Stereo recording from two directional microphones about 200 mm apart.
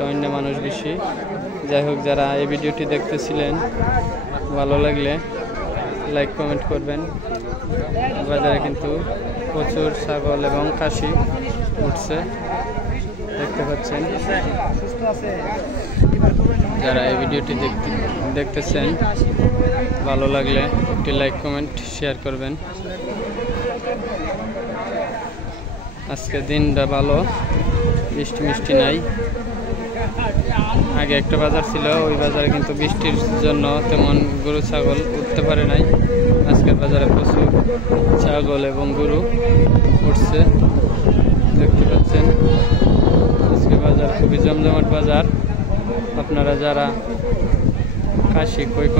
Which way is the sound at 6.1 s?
5° left (ahead or behind).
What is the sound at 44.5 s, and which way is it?
Speech, 5° right (ahead or behind).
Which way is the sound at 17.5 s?
30° left (ahead or behind).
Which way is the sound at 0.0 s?
5° left (ahead or behind).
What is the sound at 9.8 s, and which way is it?
Speech, 10° left (ahead or behind).